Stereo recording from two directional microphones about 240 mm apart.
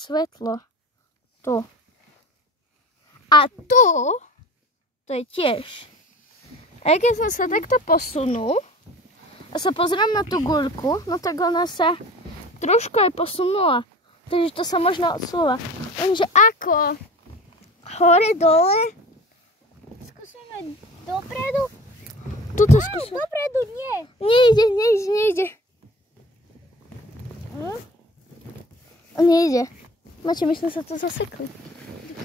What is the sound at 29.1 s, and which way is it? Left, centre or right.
A child's voice, centre.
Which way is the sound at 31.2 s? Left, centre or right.
Left.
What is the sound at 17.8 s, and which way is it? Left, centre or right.
Speech, left.